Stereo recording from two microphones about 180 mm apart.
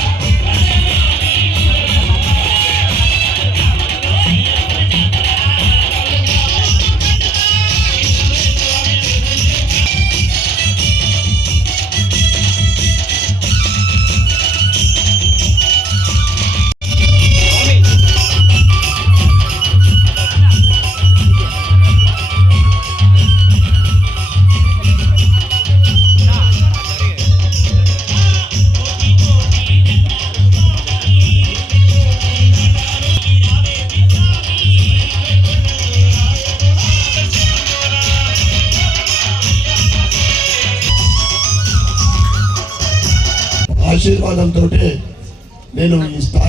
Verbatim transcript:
ఆశీర్వాదంతో నేను ఈ స్థాయి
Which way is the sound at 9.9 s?
70° left (ahead or behind).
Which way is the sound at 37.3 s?
30° left (ahead or behind).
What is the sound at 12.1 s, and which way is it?
Music, 65° left (ahead or behind).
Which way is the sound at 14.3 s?
65° left (ahead or behind).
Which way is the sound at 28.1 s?
5° right (ahead or behind).